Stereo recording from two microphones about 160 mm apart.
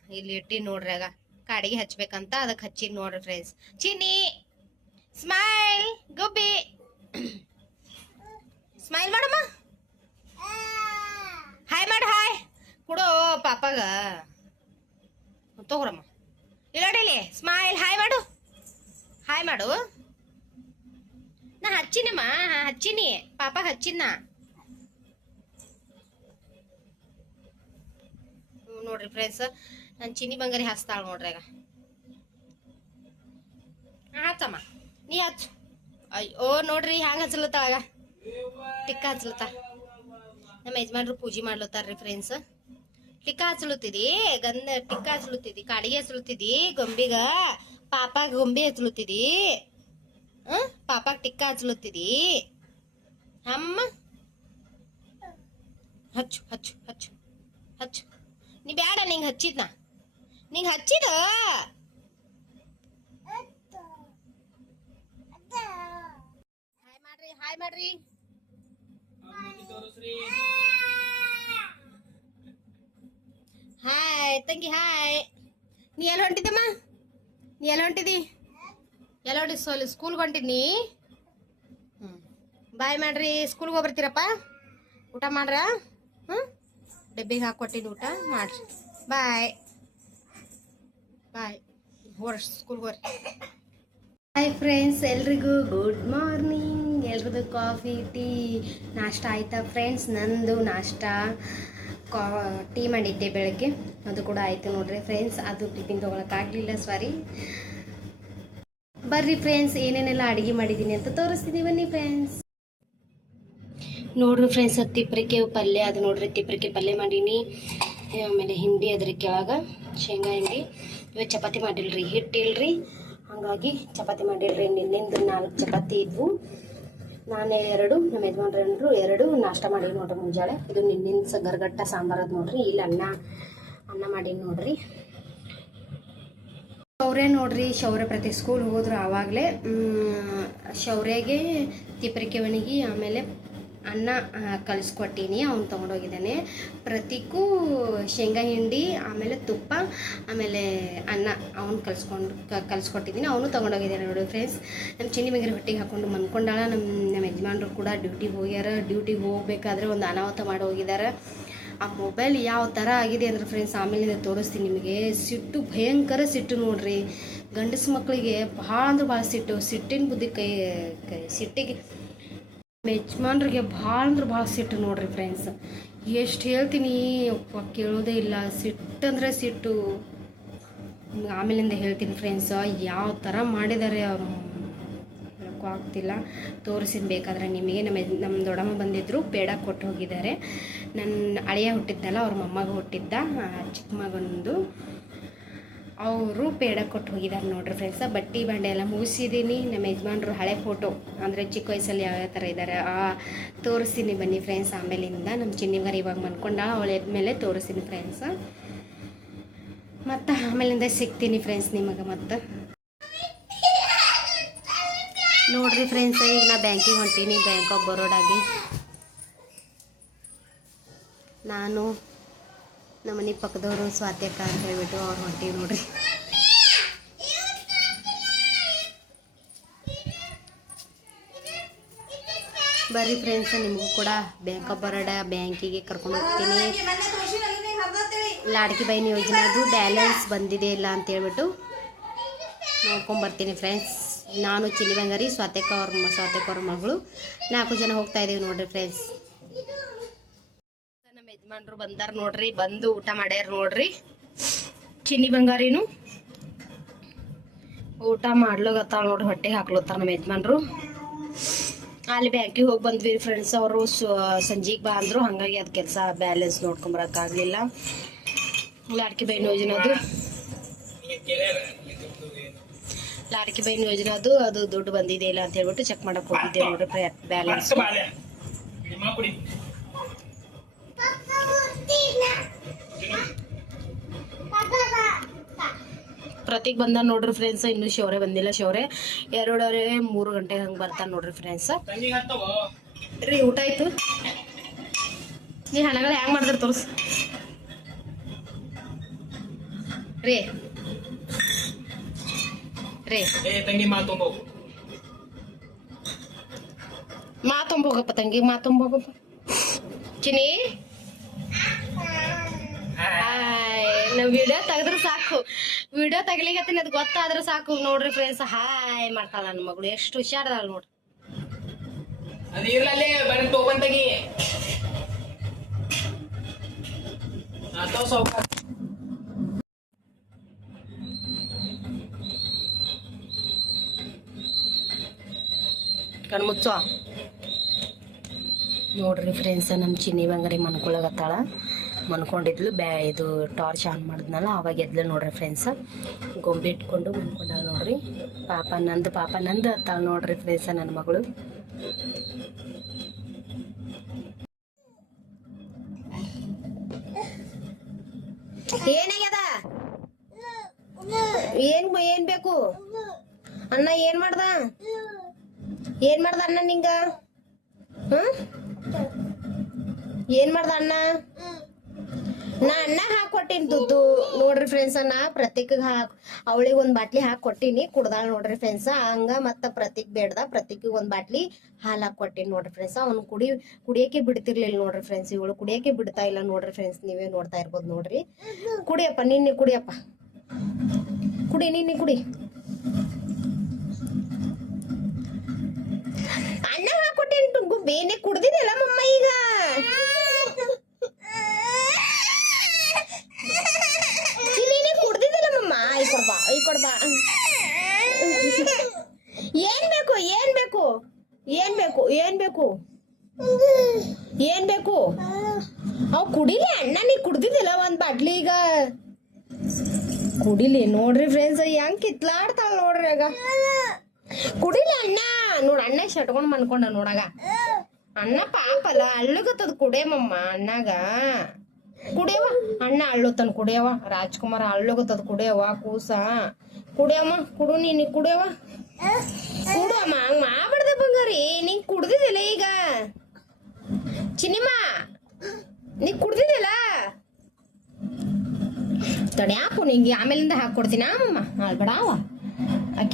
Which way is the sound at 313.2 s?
10° right (ahead or behind).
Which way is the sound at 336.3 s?
15° left (ahead or behind).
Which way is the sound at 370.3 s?
45° left (ahead or behind).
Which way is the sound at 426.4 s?
75° left (ahead or behind).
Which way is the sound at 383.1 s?
70° left (ahead or behind).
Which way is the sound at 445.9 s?
60° left (ahead or behind).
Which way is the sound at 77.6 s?
90° left.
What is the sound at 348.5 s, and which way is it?
Speech, 40° right (ahead or behind).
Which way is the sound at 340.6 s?
30° right (ahead or behind).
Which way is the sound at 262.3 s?
10° right (ahead or behind).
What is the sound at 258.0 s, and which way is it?
A child's voice, 10° right (ahead or behind).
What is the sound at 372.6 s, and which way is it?
A woman's voice, 40° left (ahead or behind).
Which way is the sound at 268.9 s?
20° right (ahead or behind).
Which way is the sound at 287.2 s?
60° right (ahead or behind).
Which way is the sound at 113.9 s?
Centre (ahead or behind).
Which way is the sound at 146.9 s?
5° right (ahead or behind).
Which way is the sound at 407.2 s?
Centre (ahead or behind).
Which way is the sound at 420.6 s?
35° left (ahead or behind).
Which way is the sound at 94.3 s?
10° right (ahead or behind).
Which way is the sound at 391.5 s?
55° left (ahead or behind).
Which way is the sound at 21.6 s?
10° left (ahead or behind).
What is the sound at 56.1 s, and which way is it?
Speech, 40° left (ahead or behind).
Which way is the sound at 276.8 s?
10° right (ahead or behind).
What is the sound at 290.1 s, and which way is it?
Speech, 30° right (ahead or behind).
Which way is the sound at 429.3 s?
55° left (ahead or behind).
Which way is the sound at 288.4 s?
40° right (ahead or behind).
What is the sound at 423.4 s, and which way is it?
Speech, 10° right (ahead or behind).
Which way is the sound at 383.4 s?
50° left (ahead or behind).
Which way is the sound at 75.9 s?
75° left (ahead or behind).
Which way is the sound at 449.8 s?
70° left (ahead or behind).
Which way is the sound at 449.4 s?
50° left (ahead or behind).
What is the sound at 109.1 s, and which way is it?
Female singing, 10° right (ahead or behind).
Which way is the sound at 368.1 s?
65° left (ahead or behind).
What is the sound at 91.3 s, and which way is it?
A woman's voice, 25° left (ahead or behind).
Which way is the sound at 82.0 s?
20° left (ahead or behind).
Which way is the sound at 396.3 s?
50° left (ahead or behind).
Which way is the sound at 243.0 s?
10° right (ahead or behind).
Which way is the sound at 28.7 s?
5° left (ahead or behind).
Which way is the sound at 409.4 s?
25° left (ahead or behind).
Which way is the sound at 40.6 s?
40° left (ahead or behind).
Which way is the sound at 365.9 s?
45° left (ahead or behind).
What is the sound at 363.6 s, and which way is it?
A woman's voice, 55° left (ahead or behind).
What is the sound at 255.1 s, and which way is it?
A woman's voice, 10° left (ahead or behind).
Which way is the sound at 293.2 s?
15° right (ahead or behind).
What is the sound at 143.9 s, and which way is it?
A woman's voice, 5° right (ahead or behind).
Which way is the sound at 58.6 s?
40° left (ahead or behind).